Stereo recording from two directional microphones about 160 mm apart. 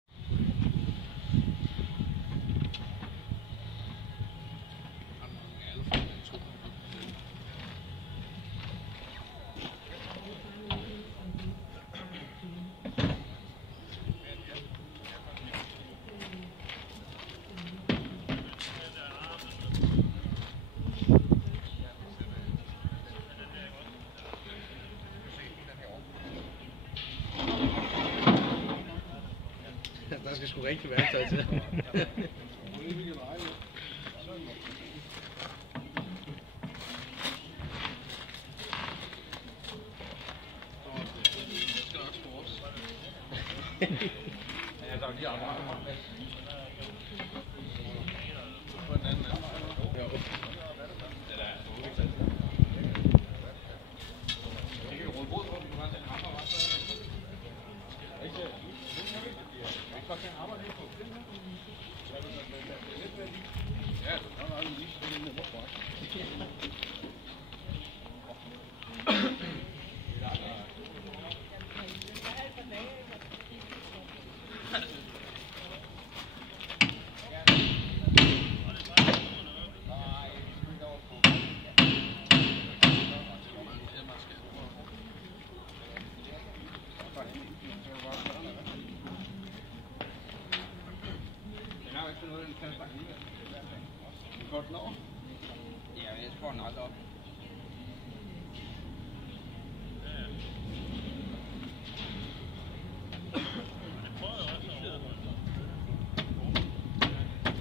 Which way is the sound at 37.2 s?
Centre (ahead or behind).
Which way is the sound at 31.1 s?
65° left (ahead or behind).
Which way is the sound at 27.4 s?
40° right (ahead or behind).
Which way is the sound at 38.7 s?
Centre (ahead or behind).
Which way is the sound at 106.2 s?
20° right (ahead or behind).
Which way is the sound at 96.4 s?
20° left (ahead or behind).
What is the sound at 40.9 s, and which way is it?
Stir, 5° right (ahead or behind).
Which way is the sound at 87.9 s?
15° left (ahead or behind).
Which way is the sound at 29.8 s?
65° left (ahead or behind).